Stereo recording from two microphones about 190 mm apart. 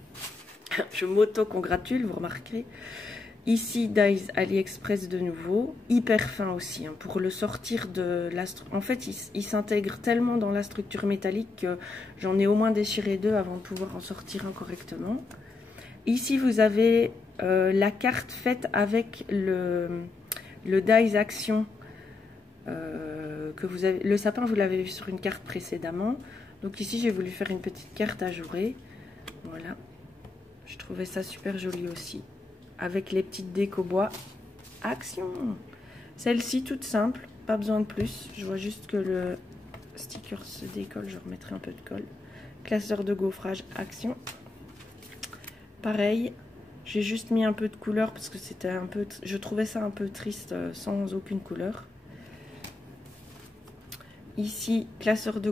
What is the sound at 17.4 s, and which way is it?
Speech, 60° right (ahead or behind).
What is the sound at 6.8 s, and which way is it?
Speech, 75° right (ahead or behind).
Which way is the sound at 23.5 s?
65° right (ahead or behind).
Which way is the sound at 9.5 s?
75° right (ahead or behind).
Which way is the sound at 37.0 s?
Centre (ahead or behind).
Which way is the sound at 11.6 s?
90° right.